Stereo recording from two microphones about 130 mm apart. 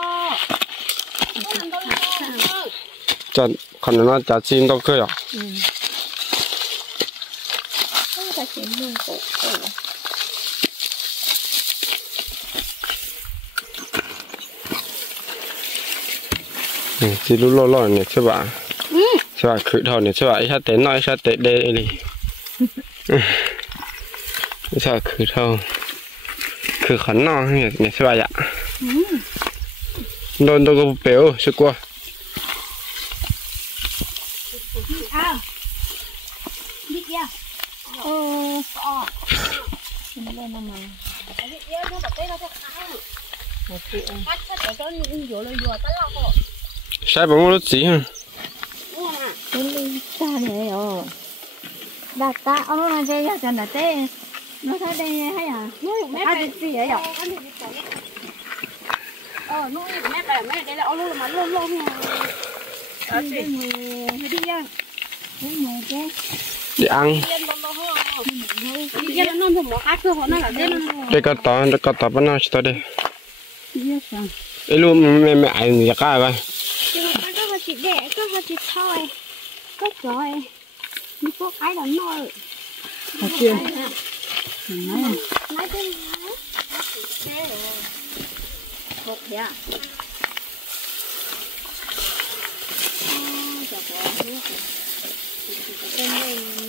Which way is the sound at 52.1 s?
25° right (ahead or behind).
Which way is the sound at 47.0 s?
15° right (ahead or behind).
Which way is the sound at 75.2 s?
20° left (ahead or behind).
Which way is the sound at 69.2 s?
55° right (ahead or behind).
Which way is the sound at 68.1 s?
65° right (ahead or behind).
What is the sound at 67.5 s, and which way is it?
Speech, 50° right (ahead or behind).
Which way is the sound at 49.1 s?
70° right (ahead or behind).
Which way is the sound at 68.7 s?
35° right (ahead or behind).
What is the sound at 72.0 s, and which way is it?
Speech, 10° left (ahead or behind).